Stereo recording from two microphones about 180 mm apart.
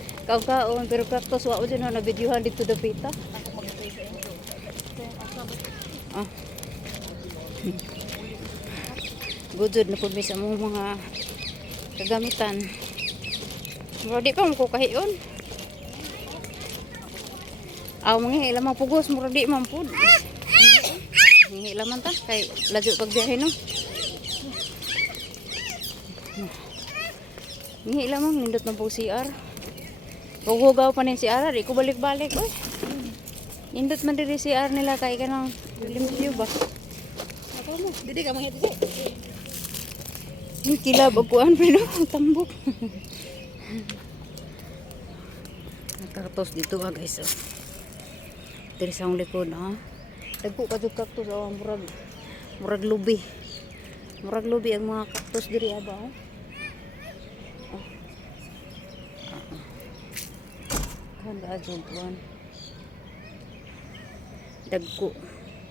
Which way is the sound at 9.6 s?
Centre (ahead or behind).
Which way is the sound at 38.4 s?
30° right (ahead or behind).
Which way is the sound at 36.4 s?
20° right (ahead or behind).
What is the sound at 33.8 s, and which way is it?
Speech, 10° right (ahead or behind).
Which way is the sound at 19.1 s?
Centre (ahead or behind).